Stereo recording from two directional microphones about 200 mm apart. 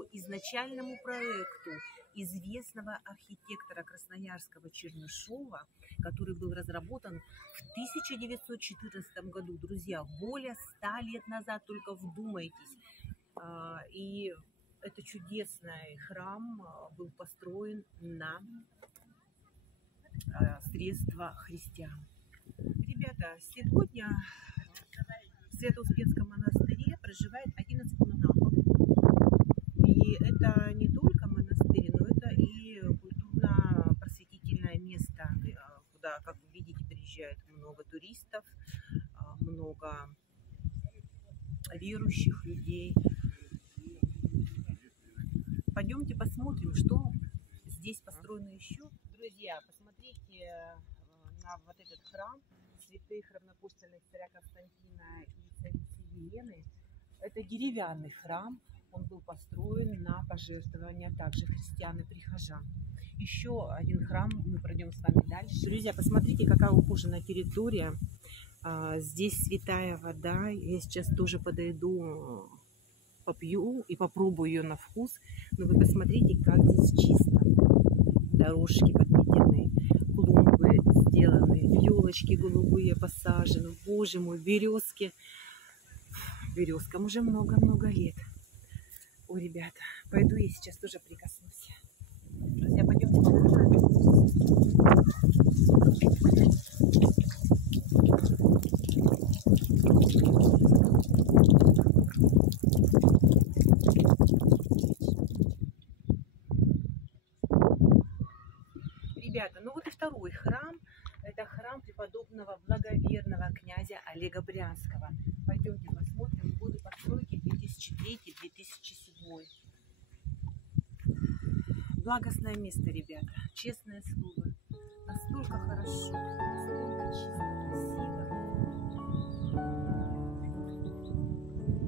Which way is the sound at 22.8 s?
15° right (ahead or behind).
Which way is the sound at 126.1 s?
Centre (ahead or behind).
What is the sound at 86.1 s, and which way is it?
Speech, 55° right (ahead or behind).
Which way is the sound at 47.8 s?
10° right (ahead or behind).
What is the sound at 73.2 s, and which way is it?
Speech, 55° right (ahead or behind).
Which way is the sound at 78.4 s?
30° right (ahead or behind).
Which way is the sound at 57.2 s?
20° right (ahead or behind).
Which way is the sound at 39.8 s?
5° left (ahead or behind).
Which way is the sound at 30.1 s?
10° left (ahead or behind).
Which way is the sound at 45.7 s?
5° right (ahead or behind).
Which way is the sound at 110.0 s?
5° right (ahead or behind).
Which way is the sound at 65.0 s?
15° left (ahead or behind).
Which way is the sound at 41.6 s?
Centre (ahead or behind).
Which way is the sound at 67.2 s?
30° right (ahead or behind).